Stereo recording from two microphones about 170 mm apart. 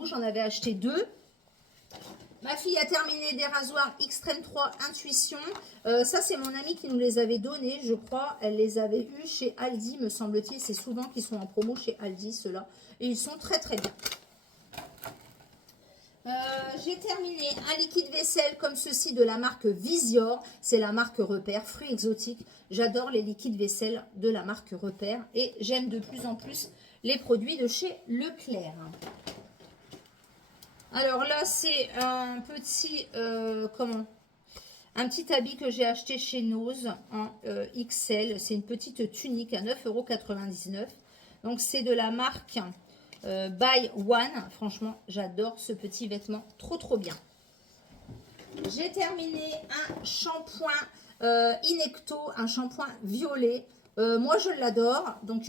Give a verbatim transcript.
J'en avais acheté deux. Ma fille a terminé des rasoirs Extreme trois Intuition. Euh, ça, c'est mon amie qui nous les avait donnés, je crois. Elle les avait eus chez Aldi, me semble-t-il. C'est souvent qu'ils sont en promo chez Aldi, ceux-là. Et ils sont très, très bien. Euh, j'ai terminé un liquide vaisselle comme ceci de la marque Visior. C'est la marque Repère, fruits exotiques. J'adore les liquides vaisselle de la marque Repère. Et j'aime de plus en plus les produits de chez Leclerc. Alors là, c'est un petit, euh, comment un petit habit que j'ai acheté chez Nose en euh, X L. C'est une petite tunique à neuf euros quatre-vingt-dix-neuf. Donc, c'est de la marque euh, By One. Franchement, j'adore ce petit vêtement. Trop, trop bien. J'ai terminé un shampoing euh, Inecto, un shampoing violet. Euh, moi, je l'adore. Donc,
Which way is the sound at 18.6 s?
20° left (ahead or behind).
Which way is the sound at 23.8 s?
10° left (ahead or behind).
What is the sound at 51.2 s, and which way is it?
Speech, 20° left (ahead or behind).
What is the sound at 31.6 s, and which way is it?
A woman's voice, 10° left (ahead or behind).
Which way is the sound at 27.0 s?
5° left (ahead or behind).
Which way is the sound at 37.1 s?
10° left (ahead or behind).